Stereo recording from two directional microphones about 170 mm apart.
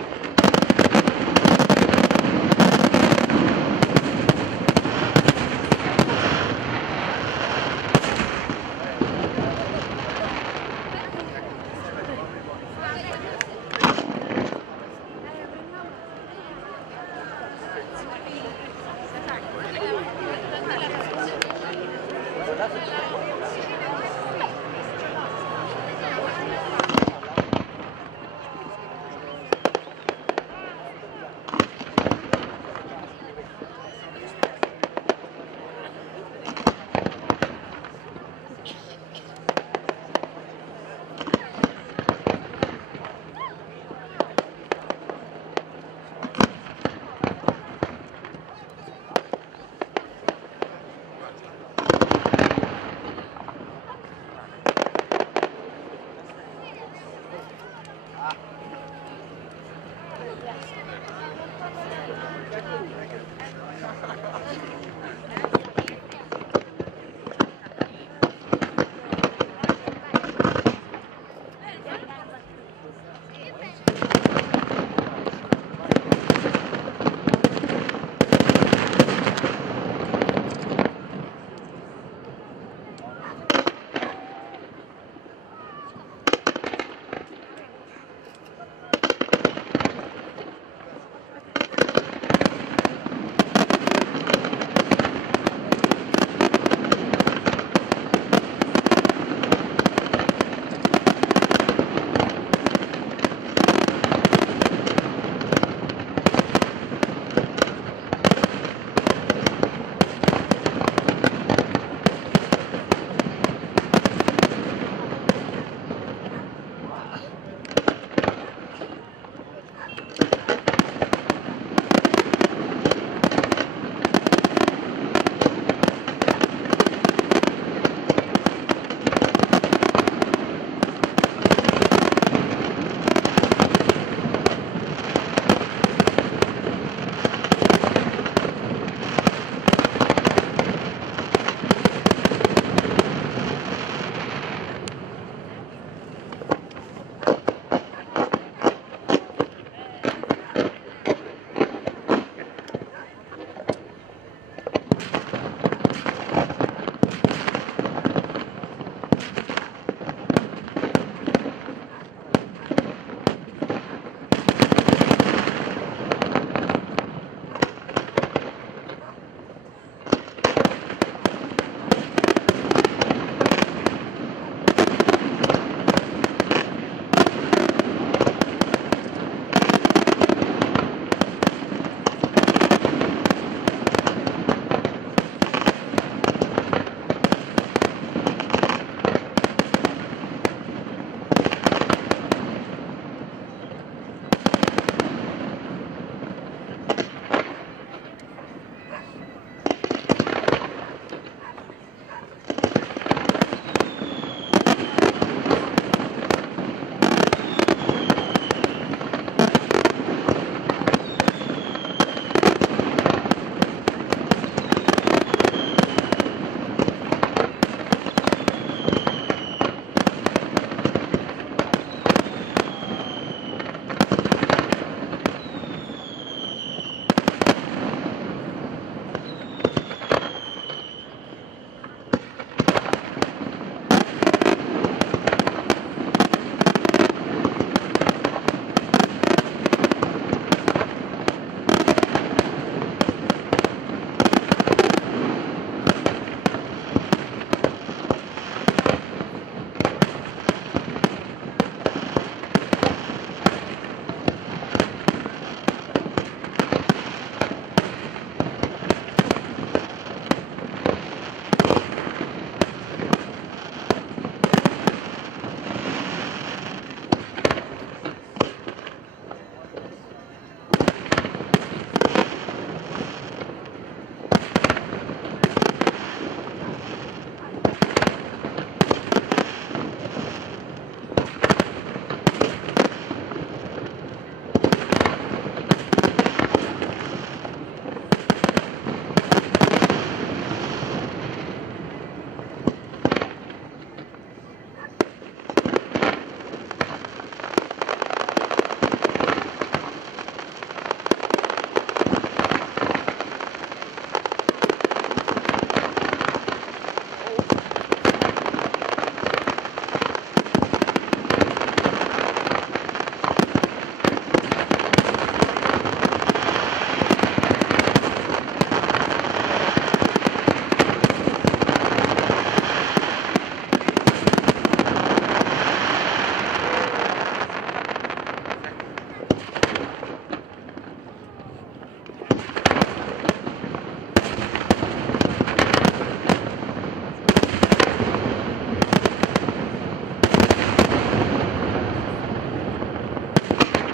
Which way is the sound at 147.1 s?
20° right (ahead or behind).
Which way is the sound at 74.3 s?
25° right (ahead or behind).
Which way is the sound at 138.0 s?
Centre (ahead or behind).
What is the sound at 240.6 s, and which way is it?
Fireworks, centre (ahead or behind).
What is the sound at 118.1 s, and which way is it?
Fireworks, 5° right (ahead or behind).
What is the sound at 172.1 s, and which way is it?
Fireworks, centre (ahead or behind).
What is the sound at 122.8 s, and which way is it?
Fireworks, 20° right (ahead or behind).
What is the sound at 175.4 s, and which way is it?
Fireworks, 20° right (ahead or behind).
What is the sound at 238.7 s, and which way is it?
Fireworks, 20° right (ahead or behind).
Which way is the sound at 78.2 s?
15° right (ahead or behind).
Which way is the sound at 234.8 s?
20° right (ahead or behind).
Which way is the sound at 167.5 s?
20° right (ahead or behind).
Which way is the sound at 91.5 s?
20° right (ahead or behind).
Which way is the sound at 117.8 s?
20° right (ahead or behind).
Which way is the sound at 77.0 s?
25° right (ahead or behind).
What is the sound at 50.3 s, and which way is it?
Fireworks, 25° right (ahead or behind).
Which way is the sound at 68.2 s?
20° right (ahead or behind).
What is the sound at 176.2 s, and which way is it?
Fireworks, centre (ahead or behind).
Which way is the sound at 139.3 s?
20° right (ahead or behind).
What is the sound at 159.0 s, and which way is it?
Fireworks, 5° right (ahead or behind).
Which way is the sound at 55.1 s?
5° right (ahead or behind).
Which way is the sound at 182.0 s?
20° right (ahead or behind).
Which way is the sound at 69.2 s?
20° right (ahead or behind).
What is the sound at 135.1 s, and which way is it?
Fireworks, 20° right (ahead or behind).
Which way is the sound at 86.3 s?
20° right (ahead or behind).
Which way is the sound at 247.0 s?
20° right (ahead or behind).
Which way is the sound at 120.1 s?
20° right (ahead or behind).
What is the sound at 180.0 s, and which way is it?
Fireworks, 5° right (ahead or behind).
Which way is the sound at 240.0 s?
20° right (ahead or behind).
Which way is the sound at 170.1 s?
20° right (ahead or behind).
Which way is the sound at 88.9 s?
20° right (ahead or behind).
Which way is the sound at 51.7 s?
20° right (ahead or behind).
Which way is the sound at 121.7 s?
20° right (ahead or behind).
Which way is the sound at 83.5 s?
20° right (ahead or behind).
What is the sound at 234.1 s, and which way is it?
Fireworks, centre (ahead or behind).